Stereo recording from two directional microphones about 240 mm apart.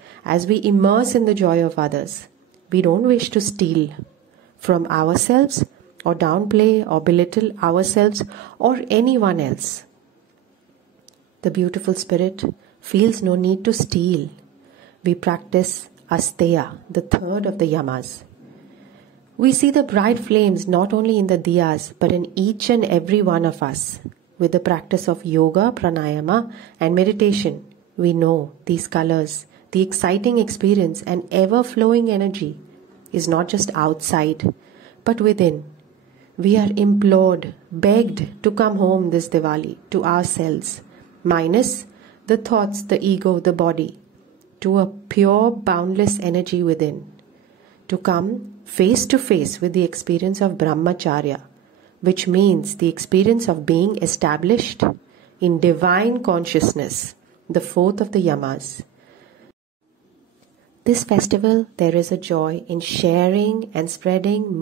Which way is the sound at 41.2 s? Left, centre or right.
Right.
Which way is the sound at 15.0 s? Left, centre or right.
Right.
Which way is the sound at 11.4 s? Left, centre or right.
Right.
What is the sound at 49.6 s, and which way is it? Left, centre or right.
A woman's voice, right.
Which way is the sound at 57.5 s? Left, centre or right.
Right.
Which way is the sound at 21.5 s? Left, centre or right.
Right.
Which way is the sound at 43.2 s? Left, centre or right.
Right.